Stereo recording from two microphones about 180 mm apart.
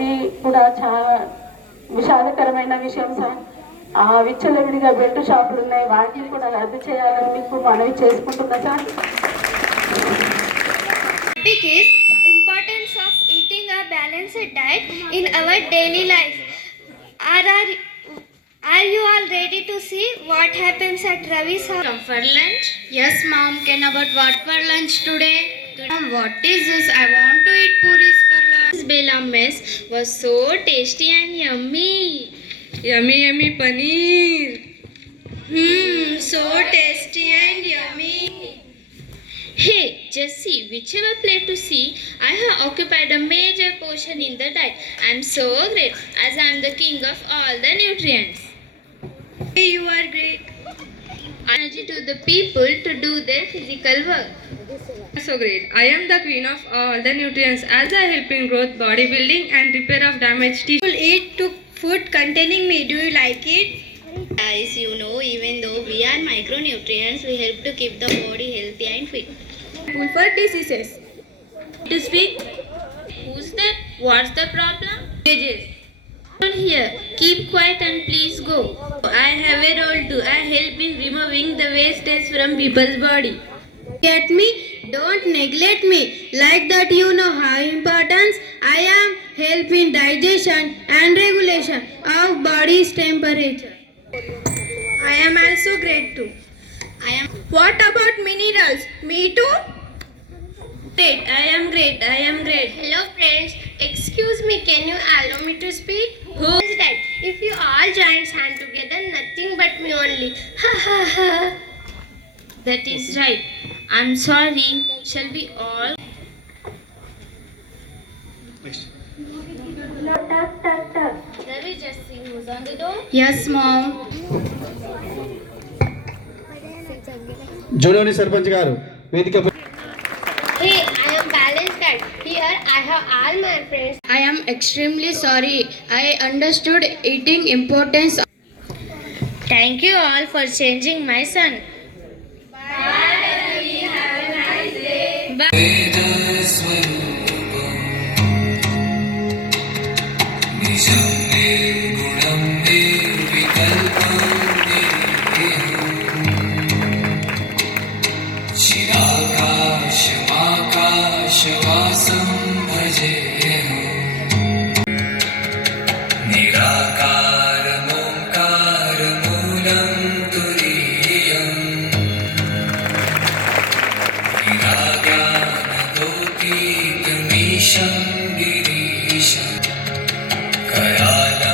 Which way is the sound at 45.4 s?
90° right.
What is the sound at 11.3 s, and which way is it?
Smoke detector, 50° right (ahead or behind).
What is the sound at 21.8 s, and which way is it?
Speech, 90° right.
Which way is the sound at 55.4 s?
70° right (ahead or behind).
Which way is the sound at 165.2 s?
60° right (ahead or behind).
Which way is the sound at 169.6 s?
60° right (ahead or behind).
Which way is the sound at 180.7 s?
55° right (ahead or behind).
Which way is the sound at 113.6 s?
85° right.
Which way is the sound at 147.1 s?
65° right (ahead or behind).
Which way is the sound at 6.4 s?
50° right (ahead or behind).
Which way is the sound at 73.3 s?
70° right (ahead or behind).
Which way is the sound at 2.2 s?
30° right (ahead or behind).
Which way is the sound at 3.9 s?
25° right (ahead or behind).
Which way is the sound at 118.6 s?
90° right.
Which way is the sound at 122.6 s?
90° right.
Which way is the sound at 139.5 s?
55° right (ahead or behind).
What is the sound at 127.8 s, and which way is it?
A man's voice, 50° left (ahead or behind).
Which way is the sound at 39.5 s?
90° right.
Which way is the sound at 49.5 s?
90° right.